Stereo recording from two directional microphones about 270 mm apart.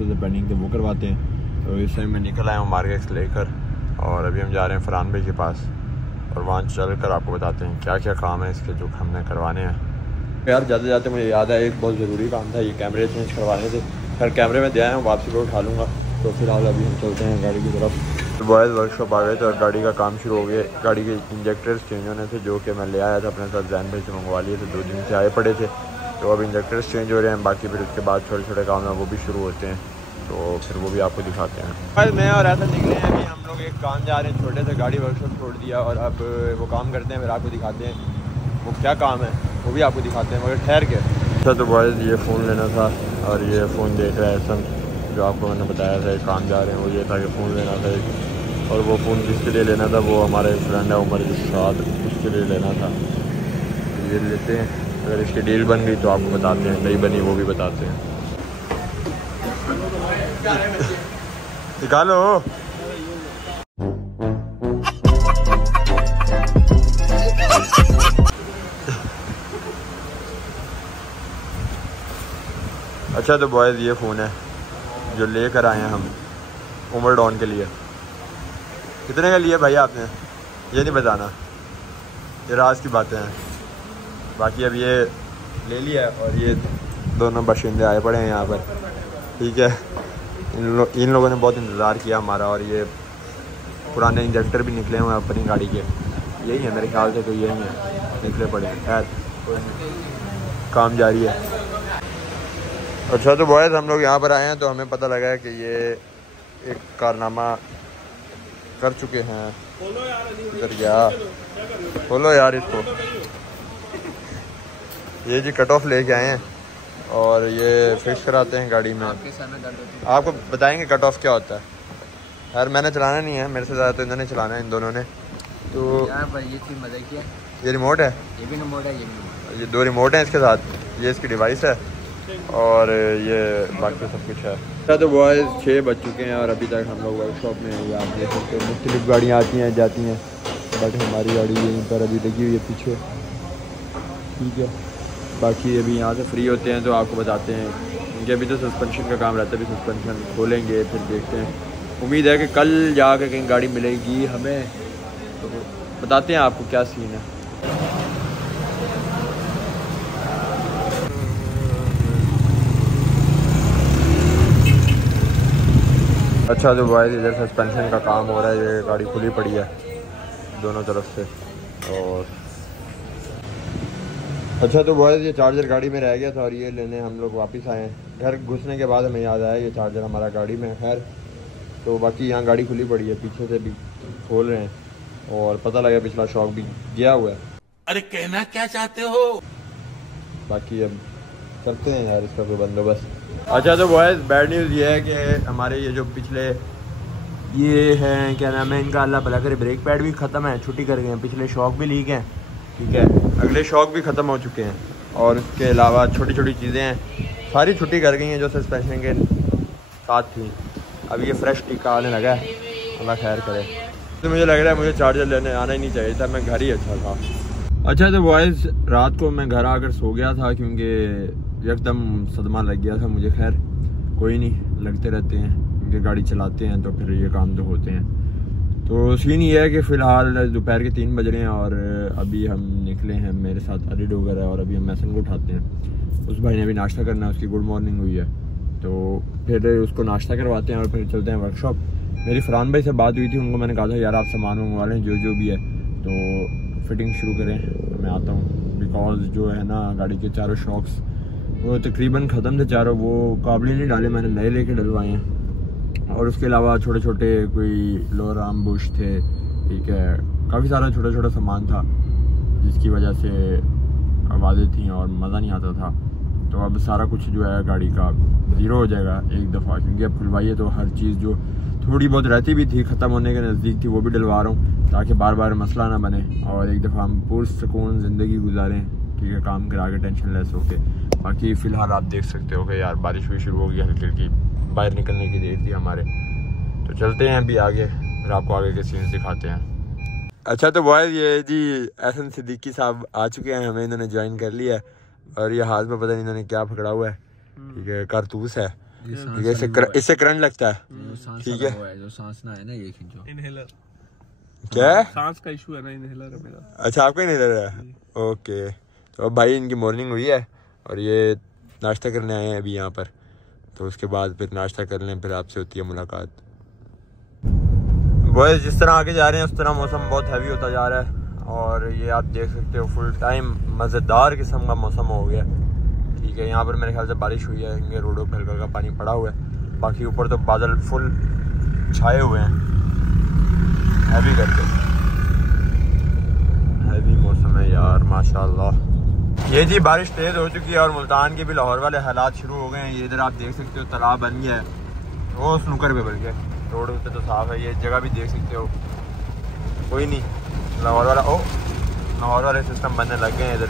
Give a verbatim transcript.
Pending तो वो करवाते हैं। तो इस टाइम मैं निकल आया हूँ मार्केट लेकर और अभी हम जा रहे हैं फरहान भाई के पास और वहाँ चल कर आपको बताते हैं क्या क्या काम है इसके जो हमने करवाने हैं। यार जाते जाते मुझे याद आया एक बहुत ज़रूरी काम था, ये कैमरे चेंज करवाने थे। खैर कैमरे में दे आया हूँ, वापसी पर उठा लूँगा। तो फिलहाल अभी हम चलते हैं गाड़ी की तरफ। बॉयज़ वर्कशॉप आ गए थे और गाड़ी का काम शुरू हो गया। गाड़ी के इंजेक्टर्स चेंज होने थे जो कि मैं ले आया था अपने साथ, जैन भाई से मंगवा लिए थे, दो दिन से आए पड़े थे। तो अब इंजेक्टर्स चेंज हो रहे हैं, बाकी फिर उसके बाद छोटे छोटे काम हैं वो भी शुरू होते हैं, तो फिर वो भी आपको दिखाते हैं। बस मैं और ऐसा निकले हैं कि हम लोग एक काम जा रहे हैं, छोटे से गाड़ी वर्कशॉप छोड़ दिया और अब वो काम करते हैं, फिर आपको दिखाते हैं वो क्या काम है, वो भी आपको दिखाते हैं मगर ठहर के। अच्छा तो बॉयज़ ये फ़ोन लेना था और ये फ़ोन देख रहा है सन, जो आपको मैंने बताया था एक काम जा रहे हैं, वो ये था कि फ़ोन लेना था एक, और वो फ़ोन किसके लिए लेना था, वो हमारे फ्रेंड है उमर के साथ, उसके लिए लेना था। ये लेते हैं, अगर इसकी डील बन गई तो आपको बताते हैं, नहीं बनी वो भी बताते हैं। निकालो अच्छा तो बॉयज़ ये फ़ोन है जो लेकर आए हैं हम उमर डॉन के लिए। कितने का लिया भाई आपने, ये नहीं बताना, ये राज की बातें हैं। बाकी अब ये ले लिया और ये दोनों बाशिंदे आए पड़े हैं यहाँ पर, ठीक है। इन लो, इन लोगों ने बहुत इंतज़ार किया हमारा और ये पुराने इंजेक्टर भी निकले हुए हैं अपनी गाड़ी के, यही है मेरे ख्याल से, तो यही है निकले पड़े हैं। खैर काम जारी है। अच्छा तो बॉयज़ हम लोग यहाँ पर आए हैं तो हमें पता लगा है कि ये एक कारनामा कर चुके हैं। इधर गया, खोलो यार इसको। ये जी कट ऑफ लेके आए हैं और ये फिक्स कराते हैं गाड़ी में। आपको बताएंगे कट ऑफ क्या होता है। यार मैंने चलाना नहीं है, मेरे से ज़्यादा तो इन्होंने चलाना है, इन दोनों ने। तो यार भाई ये चीज़ मज़ा किया। ये रिमोट है, ये भी रिमोट है, ये भी रिमोट है। ये दो रिमोट हैं इसके साथ, ये इसकी डिवाइस है और ये बाकी सब कुछ है। तो बॉयज़ छः बज चुके हैं और अभी तक हम लोग वर्कशॉप में हैं। आप देख सकते हो मुख्तलिफ गाड़ियाँ आती हैं जाती हैं, बट हमारी गाड़ी यहीं पर अभी लगी हुई है पीछे, ठीक है। बाकी अभी यहाँ से फ्री होते हैं तो आपको बताते हैं, क्योंकि अभी तो सस्पेंशन का काम रहता है, अभी सस्पेंशन खोलेंगे फिर देखते हैं। उम्मीद है कि कल जाकर कहीं गाड़ी मिलेगी हमें, तो बताते हैं आपको क्या सीन है। अच्छा तो बॉयज़ इधर सस्पेंशन का काम हो रहा है, ये गाड़ी खुली पड़ी है दोनों तरफ से। और अच्छा तो बॉयज़ ये चार्जर गाड़ी में रह गया था और ये लेने हम लोग वापस आए हैं। घर घुसने के बाद हमें याद आया ये चार्जर हमारा गाड़ी में है। खैर तो बाकी यहाँ गाड़ी खुली पड़ी है, पीछे से भी खोल रहे हैं और पता लगा पिछला शॉक भी गया हुआ है। अरे कहना क्या चाहते हो? बाकी अब करते हैं यार इसका कोई बंदोबस्त। अच्छा तो बॉयज बैड न्यूज़ ये है कि हमारे ये जो पिछले ये हैं क्या नाम है इनका, अल्लाह भला करे, ब्रेक पैड भी ख़त्म है, छुट्टी कर गए हैं। पिछले शॉक भी लीक हैं, ठीक है, अगले शॉक भी ख़त्म हो चुके हैं और उसके अलावा छोटी छोटी चीज़ें हैं सारी छुट्टी कर गई हैं जो सस्पेंशन के साथ थी। अब ये फ्रेश टीका आने लगा है, अल्लाह खैर करे। तो मुझे लग रहा है मुझे चार्जर लेने आना ही नहीं चाहिए था, मैं घर ही अच्छा था। अच्छा तो बॉयज़ रात को मैं घर आकर सो गया था क्योंकि एकदम सदमा लग गया था मुझे। खैर कोई नहीं, लगते रहते हैं क्योंकि गाड़ी चलाते हैं तो फिर ये काम तो होते हैं। तो सीन ये है कि फ़िलहाल दोपहर के तीन बज रहे हैं और अभी हम निकले हैं, मेरे साथ अली डोगर है और अभी हम मैसन को उठाते हैं। उस भाई ने भी नाश्ता करना है, उसकी गुड मॉर्निंग हुई है तो फिर उसको नाश्ता करवाते हैं और फिर चलते हैं वर्कशॉप। मेरी फरहान भाई से बात हुई थी, उनको मैंने कहा था यार आप सामान मंगवा लें जो जो भी है तो फिटिंग शुरू करें, तो मैं आता हूँ। बिकॉज जो है ना गाड़ी के चारों शॉक्स वो तकरीबन ख़त्म थे चारों, वो काबली नहीं डाले, मैंने नए लेके डलवाए हैं। और उसके अलावा छोटे छोटे कोई लोअर आर्म बुश थे, ठीक है, काफ़ी सारा छोटा छोटा सामान था जिसकी वजह से आवाज़ें थी और मज़ा नहीं आता था। तो अब सारा कुछ जो है गाड़ी का ज़ीरो हो जाएगा एक दफ़ा, क्योंकि अब खुलवाइए तो हर चीज़ जो थोड़ी बहुत रहती भी थी ख़त्म होने के नज़दीक थी वो भी डलवा रहा हूँ ताकि बार बार मसला ना बने और एक दफ़ा हम पुरसुकून ज़िंदगी गुजारें, ठीक है, काम करा के टेंशन लेस होके। बाकी फ़िलहाल आप देख सकते हो कि यार बारिश हुई शुरू हो गई हल्की हल्की, बाहर निकलने की देर थी हमारे, तो चलते हैं अभी आगे, फिर आपको आगे के सीन्स दिखाते हैं। अच्छा तो बॉयज़ ये जी एहसन सिद्दीकी साहब आ चुके हैं, हमें इन्होंने ज्वाइन कर लिया है और ये हाथ में पता नहीं इन्होंने क्या पकड़ा हुआ है, ठीक है, कारतूस है, ठीक है, इससे करंट लगता है, ठीक है, जो सांस ना है ना ये खींचो, इनहेलर, क्या सांस का इशू है ना, इनहेलर है मेरा। अच्छा आपका इनहेलर है, ओके। तो अब भाई इनकी मॉर्निंग हुई है और ये नाश्ता करने आए हैं अभी यहाँ पर, तो उसके बाद फिर नाश्ता कर लें, फिर आपसे होती है मुलाकात। बॉयज़ जिस तरह आगे जा रहे हैं उस तरह मौसम बहुत हैवी होता जा रहा है और ये आप देख सकते हो फुल टाइम मज़ेदार किस्म का मौसम हो गया, ठीक है। यहाँ पर मेरे ख्याल से बारिश हुई है, इनके रोडों पर हल्का हल्का पानी पड़ा हुआ है, बाकी ऊपर तो बादल फुल छाए हुए हैं हैवी करके, हैवी मौसम है यार माशाल्लाह। ये जी बारिश तेज़ हो चुकी है और मुल्तान के भी लाहौर वाले हालात शुरू हो गए हैं। ये इधर आप देख सकते हो तालाब बन गया है, वो स्नूकर पे बन गया, रोड पे तो साफ है, ये जगह भी देख सकते हो, कोई नहीं लाहौर वाला, ओ लाहौर वाले सिस्टम बनने लग गए हैं इधर।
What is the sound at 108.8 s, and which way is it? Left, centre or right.
Mantra, centre.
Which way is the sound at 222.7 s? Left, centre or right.
Centre.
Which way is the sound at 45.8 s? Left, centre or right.
Centre.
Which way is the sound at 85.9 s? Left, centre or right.
Centre.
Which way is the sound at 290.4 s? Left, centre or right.
Centre.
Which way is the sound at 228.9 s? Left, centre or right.
Centre.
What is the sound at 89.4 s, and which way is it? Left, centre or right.
Speech, centre.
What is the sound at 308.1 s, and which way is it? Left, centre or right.
Speech, centre.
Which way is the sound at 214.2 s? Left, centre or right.
Centre.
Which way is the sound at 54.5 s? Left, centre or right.
Centre.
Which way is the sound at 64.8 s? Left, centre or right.
Centre.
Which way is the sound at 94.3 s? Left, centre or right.
Centre.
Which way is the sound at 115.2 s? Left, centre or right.
Centre.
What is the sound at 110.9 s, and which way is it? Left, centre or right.
A man's voice, centre.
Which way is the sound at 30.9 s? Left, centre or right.
Centre.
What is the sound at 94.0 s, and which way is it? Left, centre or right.
Speech, centre.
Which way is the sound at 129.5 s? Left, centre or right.
Centre.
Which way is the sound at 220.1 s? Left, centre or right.
Centre.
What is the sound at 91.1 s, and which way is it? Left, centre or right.
Speech, centre.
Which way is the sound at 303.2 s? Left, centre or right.
Left.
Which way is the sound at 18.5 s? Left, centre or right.
Centre.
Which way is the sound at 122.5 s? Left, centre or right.
Centre.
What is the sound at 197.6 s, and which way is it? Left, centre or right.
Speech, centre.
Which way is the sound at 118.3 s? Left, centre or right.
Centre.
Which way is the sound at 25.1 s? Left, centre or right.
Centre.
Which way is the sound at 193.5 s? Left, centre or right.
Centre.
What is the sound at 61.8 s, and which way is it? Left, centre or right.
Speech, centre.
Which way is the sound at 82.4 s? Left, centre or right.
Centre.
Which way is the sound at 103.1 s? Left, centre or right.
Centre.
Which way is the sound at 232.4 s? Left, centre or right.
Right.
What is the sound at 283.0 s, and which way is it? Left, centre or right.
Speech, centre.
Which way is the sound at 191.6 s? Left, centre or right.
Right.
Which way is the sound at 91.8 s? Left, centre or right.
Centre.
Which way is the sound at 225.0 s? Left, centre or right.
Centre.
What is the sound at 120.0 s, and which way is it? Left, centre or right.
A man's voice, centre.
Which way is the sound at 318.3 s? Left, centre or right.
Centre.